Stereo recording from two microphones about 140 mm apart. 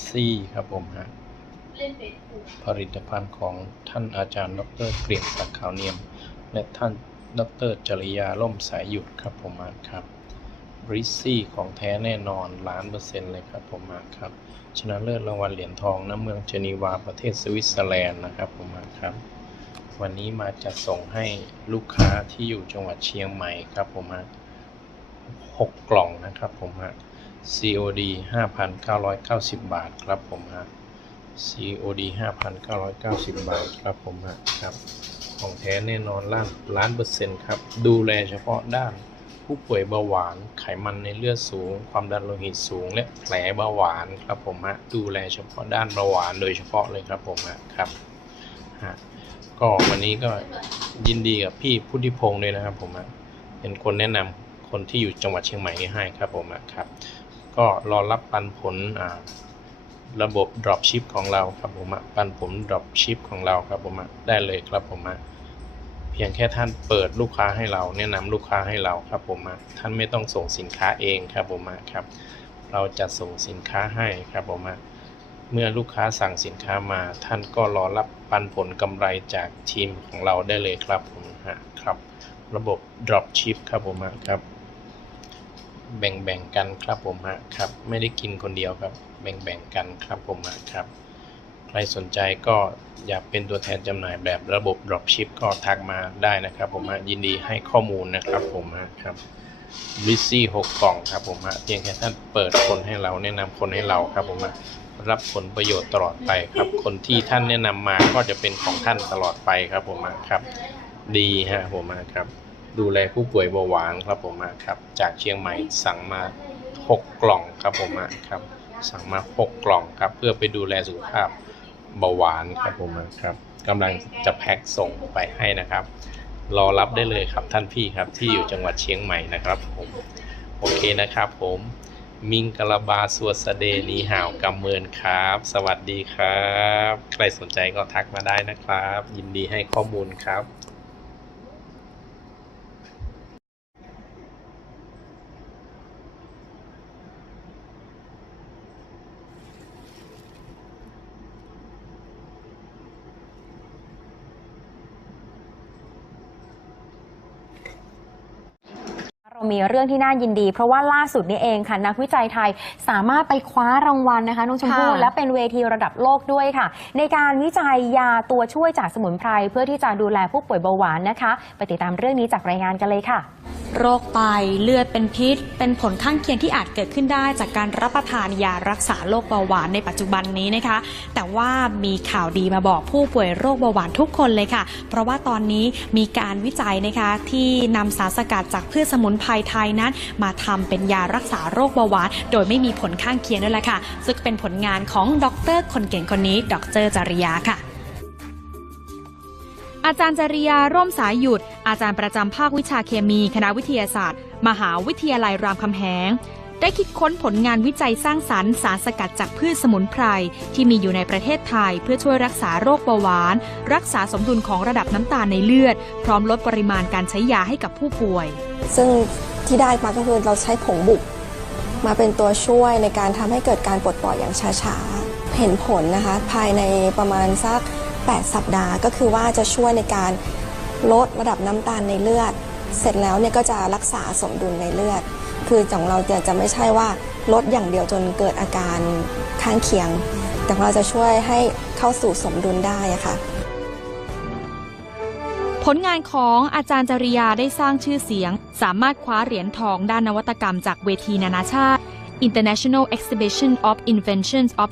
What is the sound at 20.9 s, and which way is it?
Speech, 15° left (ahead or behind).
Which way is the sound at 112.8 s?
35° right (ahead or behind).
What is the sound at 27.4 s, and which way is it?
Speech, 15° right (ahead or behind).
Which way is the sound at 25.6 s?
25° left (ahead or behind).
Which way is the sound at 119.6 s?
10° right (ahead or behind).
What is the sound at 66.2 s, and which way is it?
Speech, 15° right (ahead or behind).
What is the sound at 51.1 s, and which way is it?
Speech, 15° right (ahead or behind).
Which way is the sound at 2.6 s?
10° right (ahead or behind).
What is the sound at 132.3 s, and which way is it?
Speech, 15° right (ahead or behind).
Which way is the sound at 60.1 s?
10° right (ahead or behind).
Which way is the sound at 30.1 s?
15° right (ahead or behind).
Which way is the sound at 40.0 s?
10° right (ahead or behind).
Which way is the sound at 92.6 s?
10° right (ahead or behind).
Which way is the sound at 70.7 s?
15° right (ahead or behind).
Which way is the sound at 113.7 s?
25° right (ahead or behind).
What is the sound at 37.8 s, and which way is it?
Speech, 30° right (ahead or behind).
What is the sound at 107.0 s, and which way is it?
Speech, 10° right (ahead or behind).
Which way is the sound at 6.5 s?
15° right (ahead or behind).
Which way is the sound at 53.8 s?
15° right (ahead or behind).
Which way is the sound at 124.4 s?
20° right (ahead or behind).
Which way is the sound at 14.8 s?
5° right (ahead or behind).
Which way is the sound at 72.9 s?
25° right (ahead or behind).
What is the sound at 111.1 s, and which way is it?
Speech, 25° right (ahead or behind).